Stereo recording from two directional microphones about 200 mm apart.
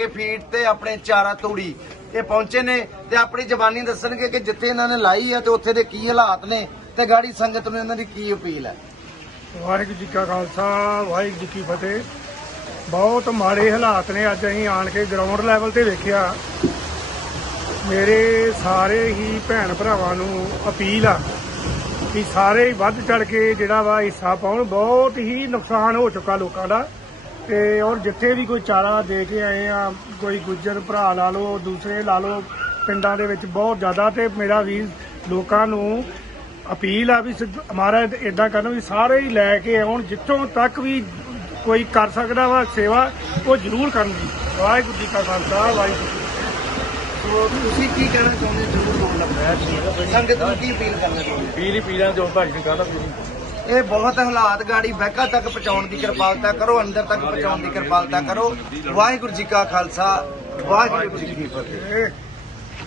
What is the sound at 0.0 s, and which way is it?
Speech, centre (ahead or behind).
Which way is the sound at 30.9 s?
15° right (ahead or behind).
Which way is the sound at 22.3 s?
Centre (ahead or behind).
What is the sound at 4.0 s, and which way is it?
A man's voice, 15° right (ahead or behind).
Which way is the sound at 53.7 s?
10° right (ahead or behind).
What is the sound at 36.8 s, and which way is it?
Speech, centre (ahead or behind).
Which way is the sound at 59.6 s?
5° right (ahead or behind).